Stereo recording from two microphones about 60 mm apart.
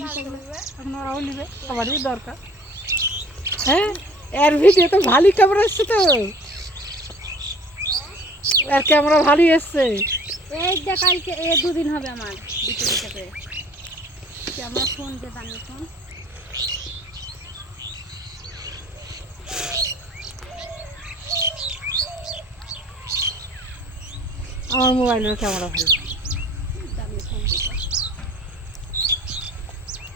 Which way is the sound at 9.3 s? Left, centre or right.
Left.